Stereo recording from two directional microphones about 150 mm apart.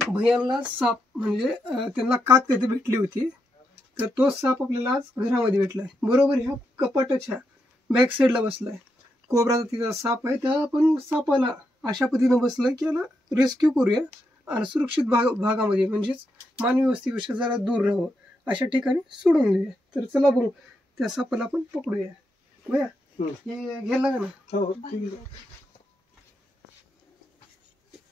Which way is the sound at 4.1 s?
10° right (ahead or behind).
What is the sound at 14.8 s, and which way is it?
Speech, 10° right (ahead or behind).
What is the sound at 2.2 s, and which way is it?
Speech, 20° right (ahead or behind).